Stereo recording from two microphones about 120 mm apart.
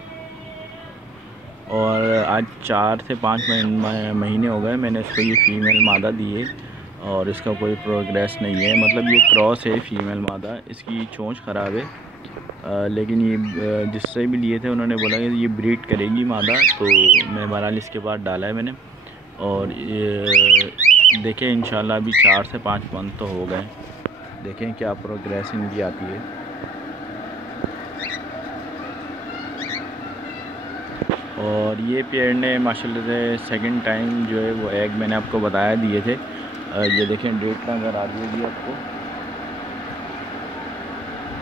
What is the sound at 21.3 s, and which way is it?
Speech, 20° right (ahead or behind).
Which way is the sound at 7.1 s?
20° right (ahead or behind).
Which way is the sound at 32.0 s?
25° right (ahead or behind).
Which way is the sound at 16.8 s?
20° right (ahead or behind).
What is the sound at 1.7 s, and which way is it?
Speech, 25° right (ahead or behind).